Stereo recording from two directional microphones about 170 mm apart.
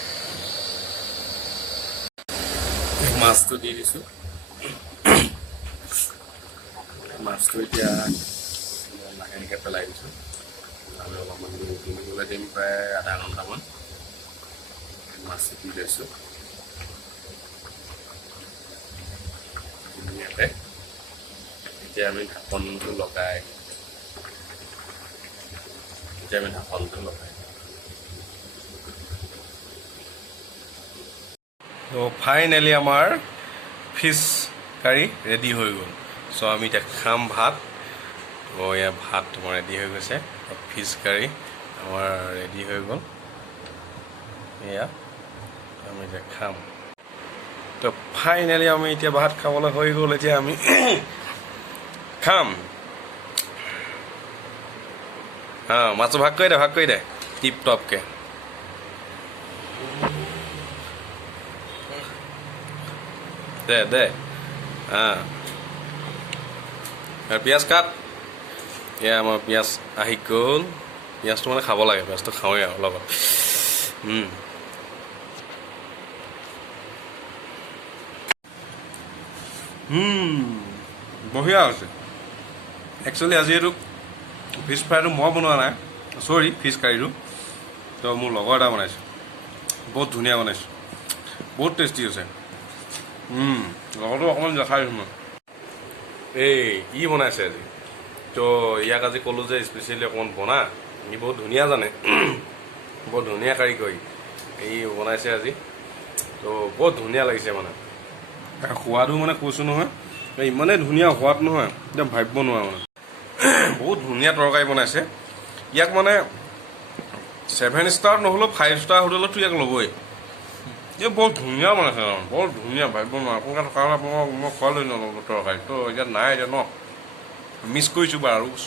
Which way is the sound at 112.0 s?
15° right (ahead or behind).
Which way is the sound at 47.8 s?
10° left (ahead or behind).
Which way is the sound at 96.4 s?
10° right (ahead or behind).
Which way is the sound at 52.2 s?
5° left (ahead or behind).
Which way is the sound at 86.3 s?
10° left (ahead or behind).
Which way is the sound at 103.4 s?
10° right (ahead or behind).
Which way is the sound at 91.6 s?
5° left (ahead or behind).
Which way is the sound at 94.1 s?
10° left (ahead or behind).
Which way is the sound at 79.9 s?
5° left (ahead or behind).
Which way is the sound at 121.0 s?
Centre (ahead or behind).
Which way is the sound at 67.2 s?
5° right (ahead or behind).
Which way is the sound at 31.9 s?
Centre (ahead or behind).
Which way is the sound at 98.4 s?
10° right (ahead or behind).